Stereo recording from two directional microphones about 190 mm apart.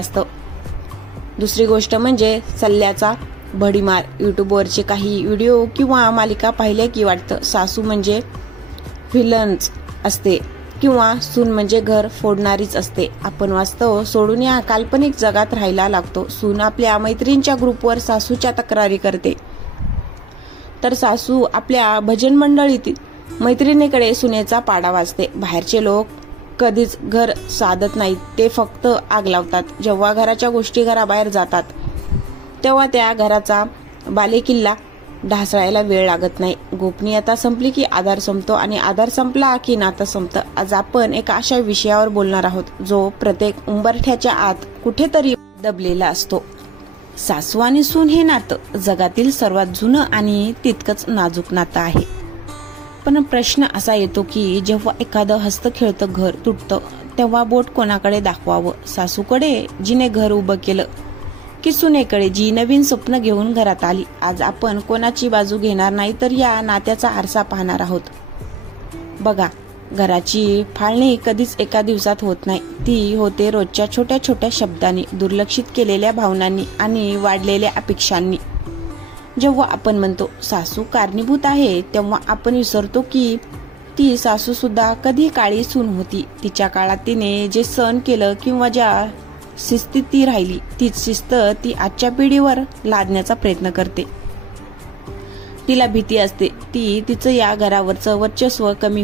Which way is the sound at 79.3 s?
30° right (ahead or behind).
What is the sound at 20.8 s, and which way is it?
A woman's voice, 25° right (ahead or behind).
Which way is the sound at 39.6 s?
25° right (ahead or behind).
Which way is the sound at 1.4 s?
25° right (ahead or behind).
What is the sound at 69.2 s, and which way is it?
A woman's voice, 35° right (ahead or behind).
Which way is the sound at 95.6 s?
35° right (ahead or behind).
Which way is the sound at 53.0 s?
40° right (ahead or behind).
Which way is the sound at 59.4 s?
35° right (ahead or behind).